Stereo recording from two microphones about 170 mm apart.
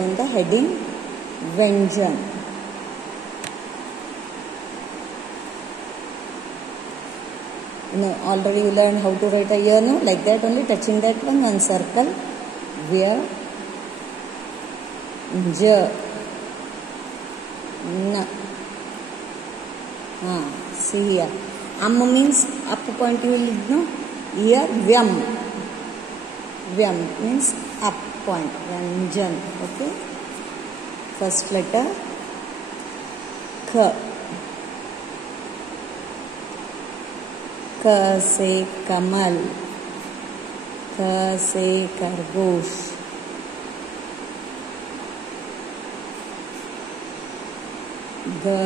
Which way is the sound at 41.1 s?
15° left (ahead or behind).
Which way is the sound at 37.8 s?
15° left (ahead or behind).